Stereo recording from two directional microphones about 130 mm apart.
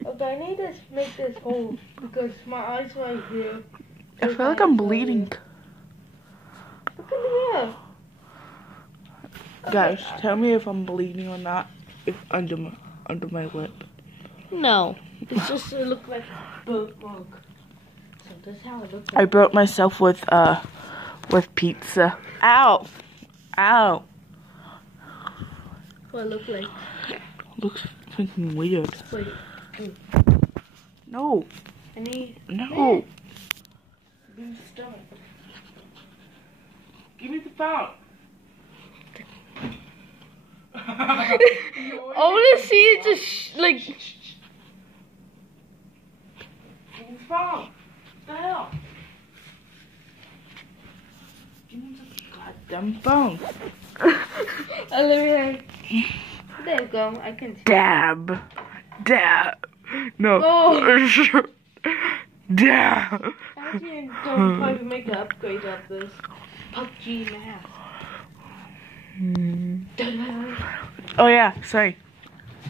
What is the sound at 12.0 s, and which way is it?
Speech, 65° left (ahead or behind).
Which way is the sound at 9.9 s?
50° left (ahead or behind).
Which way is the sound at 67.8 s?
15° left (ahead or behind).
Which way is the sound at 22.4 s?
40° left (ahead or behind).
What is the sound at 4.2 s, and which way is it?
A woman's voice, 5° left (ahead or behind).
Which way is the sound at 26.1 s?
60° left (ahead or behind).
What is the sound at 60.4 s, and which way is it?
Speech, 35° left (ahead or behind).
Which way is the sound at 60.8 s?
5° left (ahead or behind).